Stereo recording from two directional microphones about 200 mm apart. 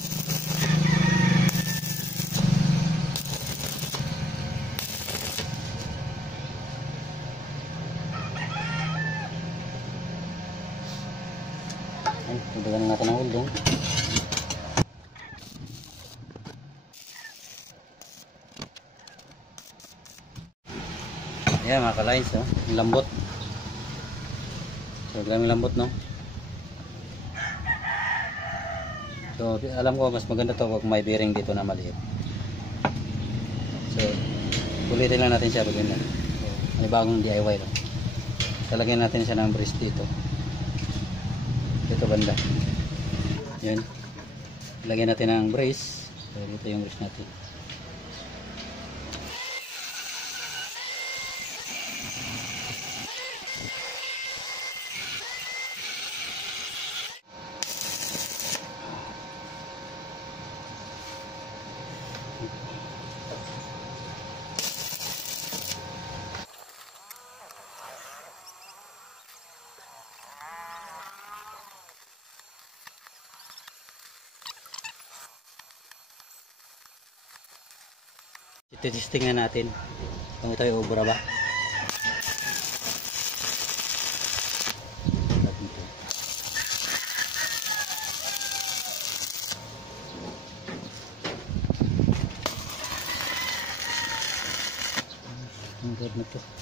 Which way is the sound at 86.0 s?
20° left (ahead or behind).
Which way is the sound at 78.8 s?
40° left (ahead or behind).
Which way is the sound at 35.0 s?
15° left (ahead or behind).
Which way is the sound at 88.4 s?
20° left (ahead or behind).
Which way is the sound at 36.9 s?
20° left (ahead or behind).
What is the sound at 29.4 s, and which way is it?
Speech, 20° left (ahead or behind).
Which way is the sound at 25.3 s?
20° left (ahead or behind).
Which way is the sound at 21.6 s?
15° left (ahead or behind).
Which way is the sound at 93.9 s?
15° left (ahead or behind).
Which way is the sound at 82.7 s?
10° left (ahead or behind).